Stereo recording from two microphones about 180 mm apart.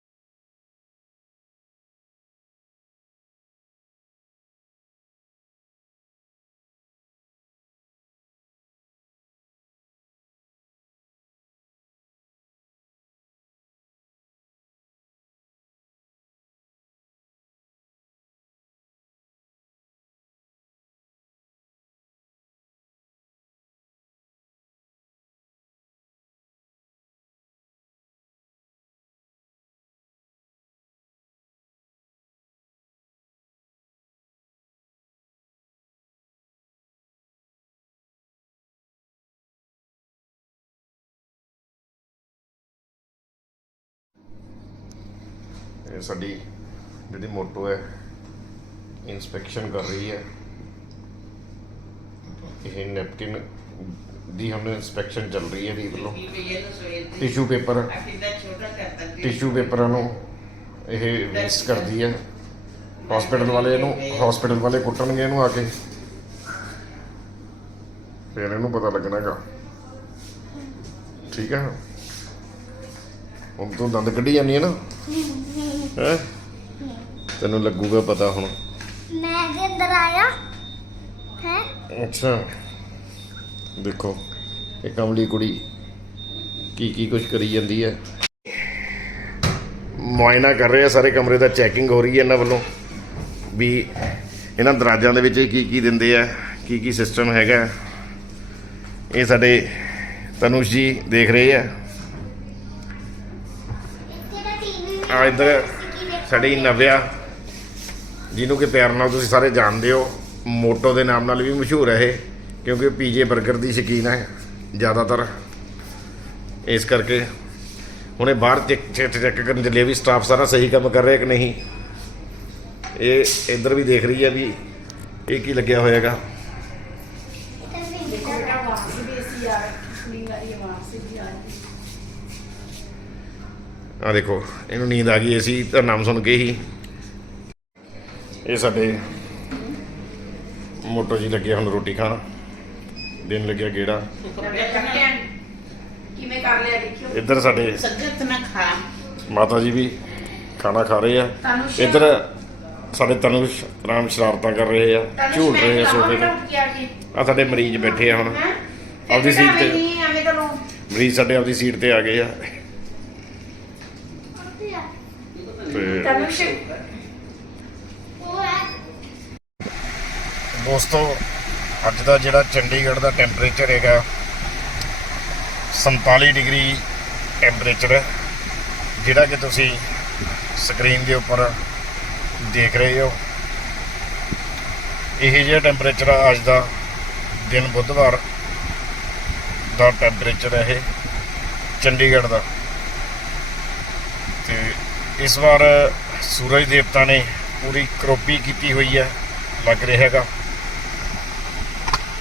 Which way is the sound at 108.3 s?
Centre (ahead or behind).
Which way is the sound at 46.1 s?
Centre (ahead or behind).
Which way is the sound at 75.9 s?
Centre (ahead or behind).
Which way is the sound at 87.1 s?
Centre (ahead or behind).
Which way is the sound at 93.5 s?
15° right (ahead or behind).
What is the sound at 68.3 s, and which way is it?
Speech, 5° right (ahead or behind).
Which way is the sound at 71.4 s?
Centre (ahead or behind).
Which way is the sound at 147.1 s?
5° right (ahead or behind).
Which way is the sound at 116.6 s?
Centre (ahead or behind).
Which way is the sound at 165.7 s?
5° right (ahead or behind).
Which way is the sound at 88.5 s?
10° right (ahead or behind).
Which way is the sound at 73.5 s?
Centre (ahead or behind).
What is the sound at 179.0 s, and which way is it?
Speech, centre (ahead or behind).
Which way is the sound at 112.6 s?
5° right (ahead or behind).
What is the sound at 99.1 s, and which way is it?
A man's voice, 5° right (ahead or behind).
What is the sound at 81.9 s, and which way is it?
Speech, 15° left (ahead or behind).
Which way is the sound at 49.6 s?
10° right (ahead or behind).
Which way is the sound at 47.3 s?
Centre (ahead or behind).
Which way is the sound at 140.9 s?
5° right (ahead or behind).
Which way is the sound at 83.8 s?
15° left (ahead or behind).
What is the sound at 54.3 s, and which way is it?
Speech, 5° right (ahead or behind).